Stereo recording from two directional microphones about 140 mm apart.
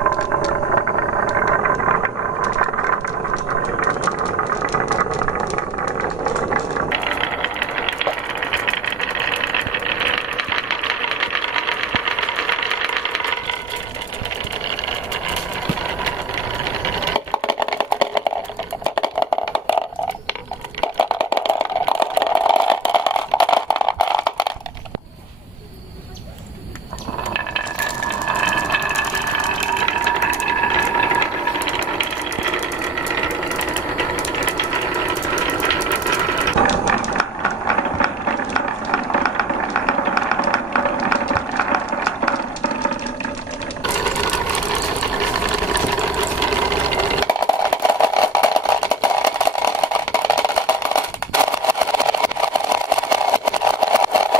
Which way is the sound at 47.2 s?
30° left (ahead or behind).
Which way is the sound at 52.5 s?
25° right (ahead or behind).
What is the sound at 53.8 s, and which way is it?
Engine, 25° right (ahead or behind).